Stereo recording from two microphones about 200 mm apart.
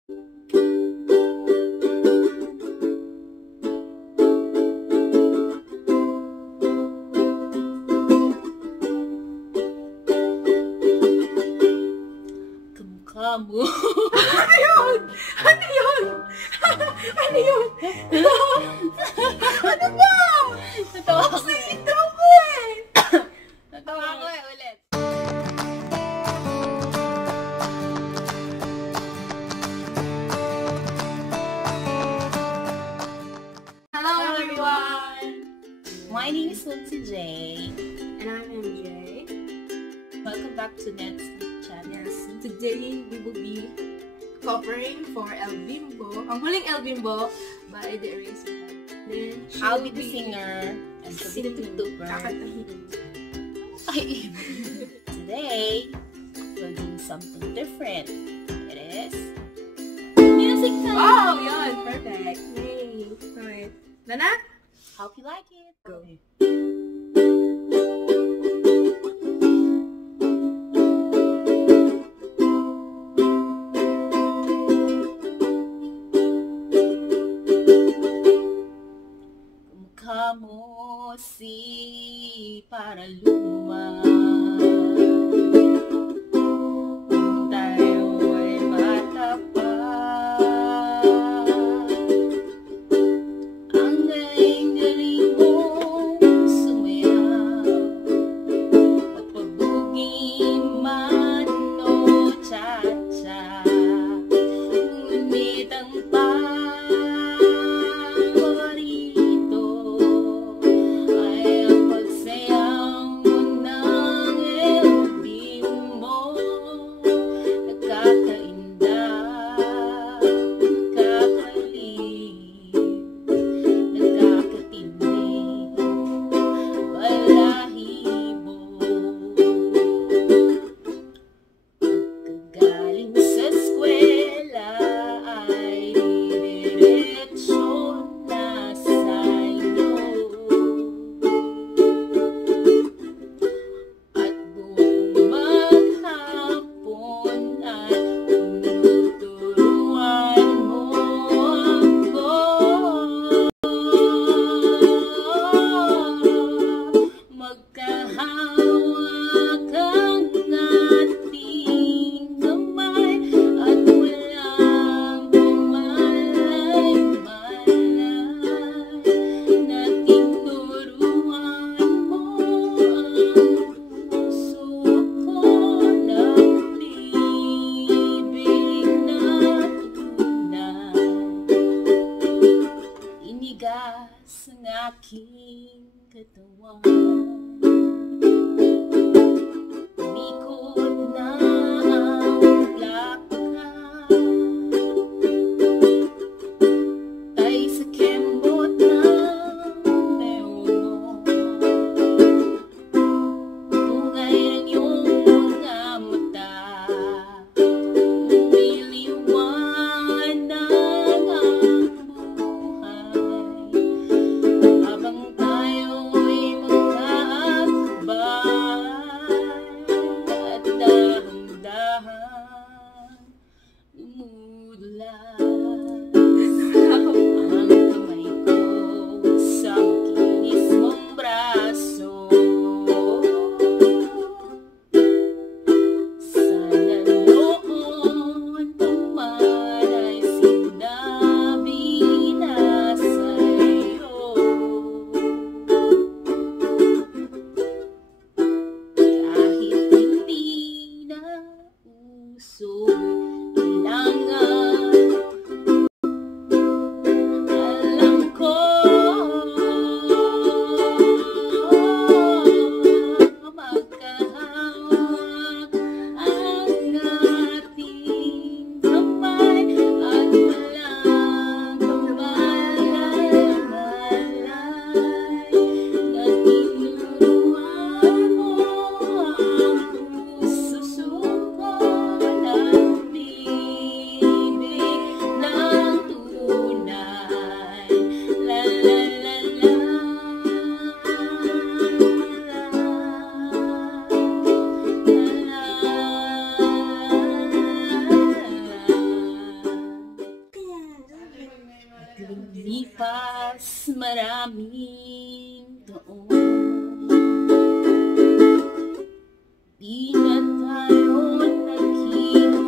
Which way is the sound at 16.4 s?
10° right (ahead or behind).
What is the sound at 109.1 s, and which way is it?
Music, centre (ahead or behind).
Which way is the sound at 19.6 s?
15° right (ahead or behind).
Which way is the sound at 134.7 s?
Centre (ahead or behind).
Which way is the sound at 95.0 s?
5° right (ahead or behind).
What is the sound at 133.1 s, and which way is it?
Music, centre (ahead or behind).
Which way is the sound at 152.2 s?
Centre (ahead or behind).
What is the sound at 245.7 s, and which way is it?
Music, 5° right (ahead or behind).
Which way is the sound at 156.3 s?
Centre (ahead or behind).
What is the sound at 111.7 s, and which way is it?
Music, centre (ahead or behind).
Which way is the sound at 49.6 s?
Centre (ahead or behind).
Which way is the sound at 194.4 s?
10° right (ahead or behind).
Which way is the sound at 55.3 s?
Centre (ahead or behind).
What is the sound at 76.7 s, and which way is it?
Music, 10° right (ahead or behind).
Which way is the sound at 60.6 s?
20° right (ahead or behind).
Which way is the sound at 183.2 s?
Centre (ahead or behind).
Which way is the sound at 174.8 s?
Centre (ahead or behind).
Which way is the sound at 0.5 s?
10° right (ahead or behind).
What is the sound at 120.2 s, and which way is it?
Music, 10° right (ahead or behind).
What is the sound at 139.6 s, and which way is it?
Music, 10° right (ahead or behind).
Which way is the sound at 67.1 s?
Centre (ahead or behind).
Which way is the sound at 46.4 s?
15° right (ahead or behind).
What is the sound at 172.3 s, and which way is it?
Music, 5° right (ahead or behind).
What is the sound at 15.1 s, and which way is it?
Chuckle, 15° right (ahead or behind).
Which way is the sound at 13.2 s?
Centre (ahead or behind).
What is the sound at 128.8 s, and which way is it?
Music, 10° right (ahead or behind).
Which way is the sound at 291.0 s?
5° right (ahead or behind).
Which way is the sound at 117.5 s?
Centre (ahead or behind).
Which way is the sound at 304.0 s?
Centre (ahead or behind).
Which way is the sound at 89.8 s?
Centre (ahead or behind).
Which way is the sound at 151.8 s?
10° right (ahead or behind).